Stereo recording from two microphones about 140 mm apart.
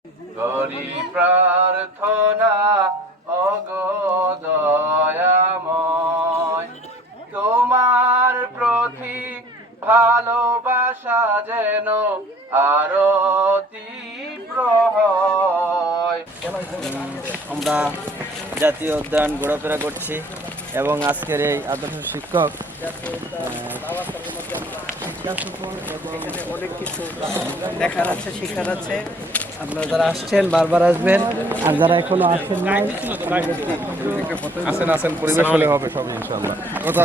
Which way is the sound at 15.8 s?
25° left (ahead or behind).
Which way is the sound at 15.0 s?
10° left (ahead or behind).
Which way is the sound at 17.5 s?
10° right (ahead or behind).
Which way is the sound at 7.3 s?
15° right (ahead or behind).